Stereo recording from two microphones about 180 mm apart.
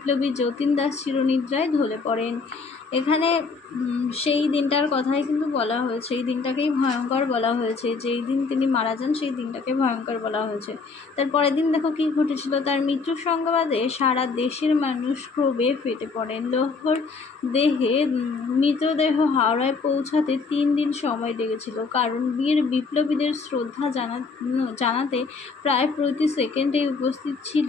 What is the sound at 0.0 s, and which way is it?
A woman's voice, 35° left (ahead or behind).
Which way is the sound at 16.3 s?
35° left (ahead or behind).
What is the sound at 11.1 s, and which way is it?
A woman's voice, 35° left (ahead or behind).